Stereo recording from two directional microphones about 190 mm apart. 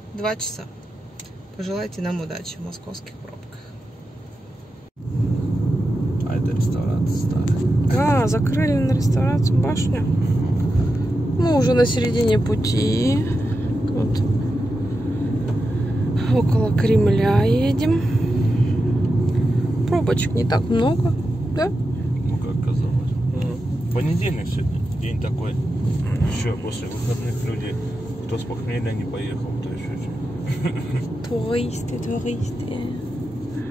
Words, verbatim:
два часа. Пожелайте нам удачи в московских пробках. А это реставрация старая. А, закрыли на реставрацию башню. Мы уже на середине пути. Тут около Кремля едем. Пробочек не так много, да? Ну, как казалось. В понедельник сегодня день такой. Еще после выходных люди, кто с похмелья не поехал, то еще. Туристы, туристы.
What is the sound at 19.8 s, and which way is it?
Speech, centre (ahead or behind).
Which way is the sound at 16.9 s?
Centre (ahead or behind).